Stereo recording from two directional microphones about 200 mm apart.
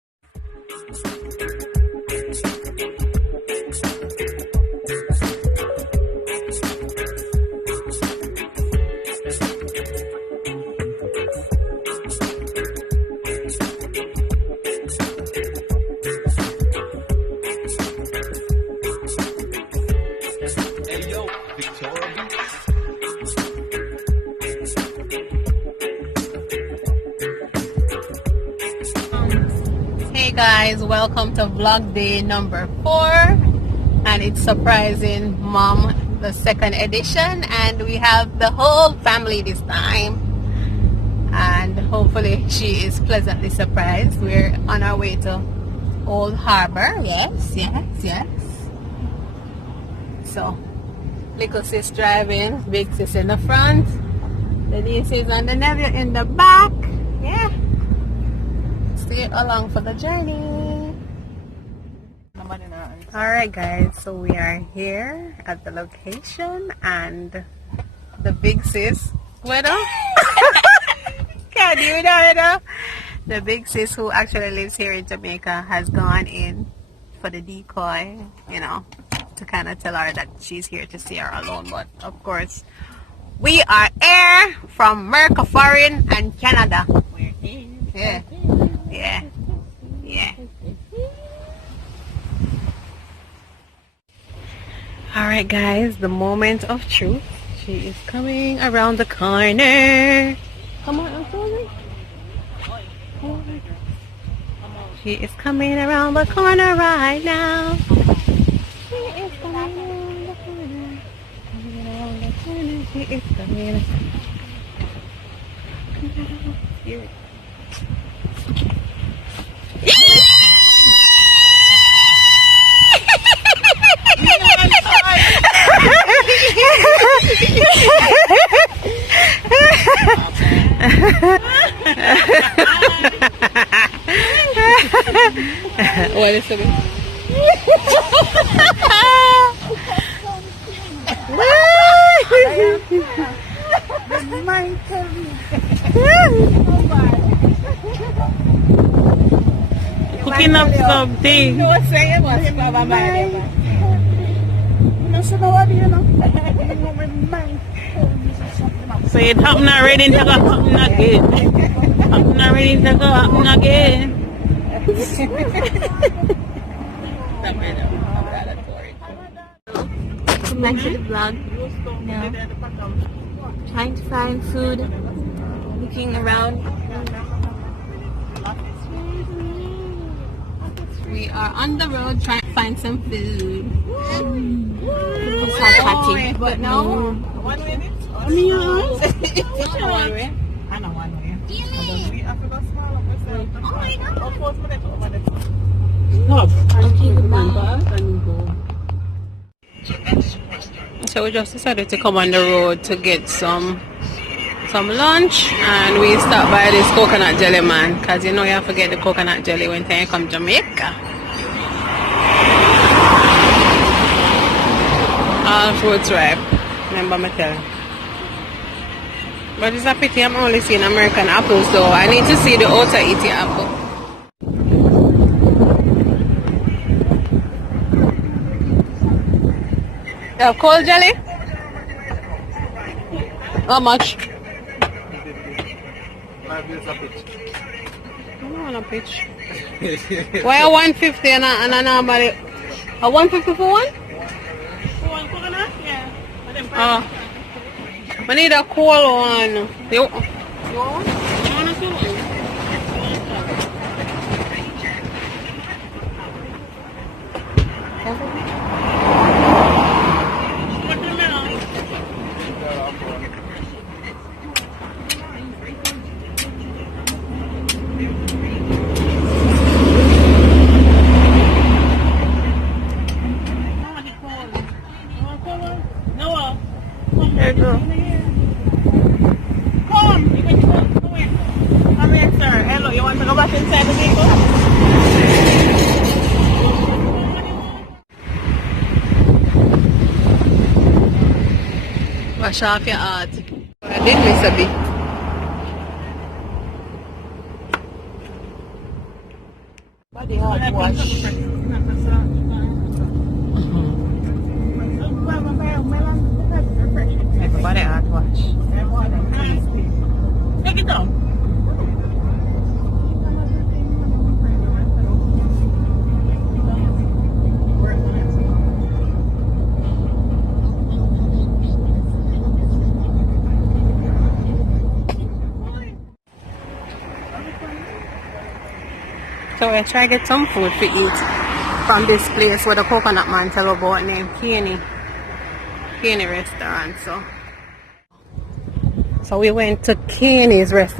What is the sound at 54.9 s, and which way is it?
Speech, 30° left (ahead or behind).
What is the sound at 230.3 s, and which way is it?
A man's voice, centre (ahead or behind).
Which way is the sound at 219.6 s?
Centre (ahead or behind).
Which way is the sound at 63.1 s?
Centre (ahead or behind).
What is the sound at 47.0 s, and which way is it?
A woman's voice, 25° right (ahead or behind).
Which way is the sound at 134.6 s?
Centre (ahead or behind).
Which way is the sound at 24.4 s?
Centre (ahead or behind).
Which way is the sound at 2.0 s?
Centre (ahead or behind).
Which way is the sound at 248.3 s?
Centre (ahead or behind).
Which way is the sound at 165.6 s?
Centre (ahead or behind).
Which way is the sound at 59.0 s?
20° left (ahead or behind).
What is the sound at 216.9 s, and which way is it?
Speech, 10° right (ahead or behind).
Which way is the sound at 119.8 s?
Centre (ahead or behind).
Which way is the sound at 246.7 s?
5° right (ahead or behind).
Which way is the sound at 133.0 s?
Centre (ahead or behind).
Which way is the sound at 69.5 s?
20° right (ahead or behind).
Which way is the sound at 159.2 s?
Centre (ahead or behind).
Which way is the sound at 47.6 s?
45° right (ahead or behind).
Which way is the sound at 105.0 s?
5° left (ahead or behind).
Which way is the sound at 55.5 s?
10° left (ahead or behind).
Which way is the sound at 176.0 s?
55° right (ahead or behind).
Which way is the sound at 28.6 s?
Centre (ahead or behind).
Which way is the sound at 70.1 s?
Centre (ahead or behind).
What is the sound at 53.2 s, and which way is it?
Speech, 60° left (ahead or behind).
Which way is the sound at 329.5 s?
10° right (ahead or behind).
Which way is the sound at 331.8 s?
10° right (ahead or behind).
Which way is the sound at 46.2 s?
5° right (ahead or behind).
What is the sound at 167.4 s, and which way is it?
Speech, 60° right (ahead or behind).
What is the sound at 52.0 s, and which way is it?
A woman's voice, 50° right (ahead or behind).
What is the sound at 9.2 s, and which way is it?
Music, centre (ahead or behind).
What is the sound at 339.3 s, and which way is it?
Speech, centre (ahead or behind).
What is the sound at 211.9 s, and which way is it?
Vehicle, 30° left (ahead or behind).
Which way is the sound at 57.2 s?
40° left (ahead or behind).